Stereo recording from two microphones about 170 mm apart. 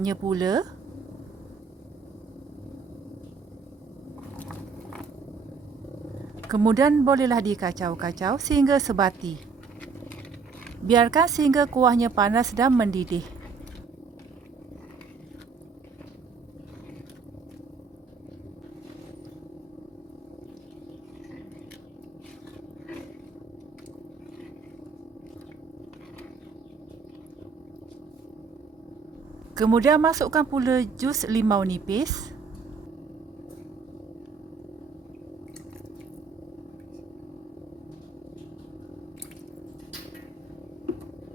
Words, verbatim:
Hanya pula kemudian bolehlah dikacau-kacau sehingga sebati. Biarkan sehingga kuahnya panas dan mendidih. Kemudian masukkan pula jus limau nipis.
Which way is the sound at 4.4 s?
Centre (ahead or behind).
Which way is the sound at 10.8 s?
25° right (ahead or behind).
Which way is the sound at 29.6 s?
20° right (ahead or behind).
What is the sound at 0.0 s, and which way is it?
Speech, 20° right (ahead or behind).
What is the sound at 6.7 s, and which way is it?
Speech, 20° right (ahead or behind).